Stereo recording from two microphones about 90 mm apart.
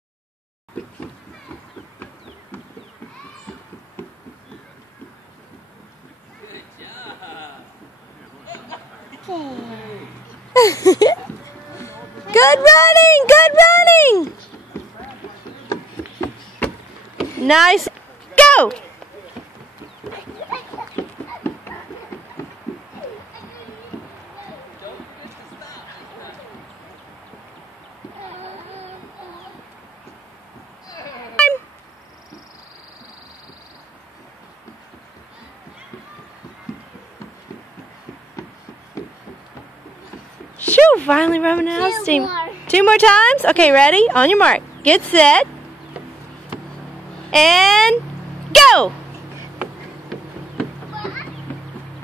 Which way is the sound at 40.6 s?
15° left (ahead or behind).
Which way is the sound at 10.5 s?
35° left (ahead or behind).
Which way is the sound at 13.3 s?
30° left (ahead or behind).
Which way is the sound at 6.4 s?
30° left (ahead or behind).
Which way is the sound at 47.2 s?
5° left (ahead or behind).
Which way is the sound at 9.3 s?
Centre (ahead or behind).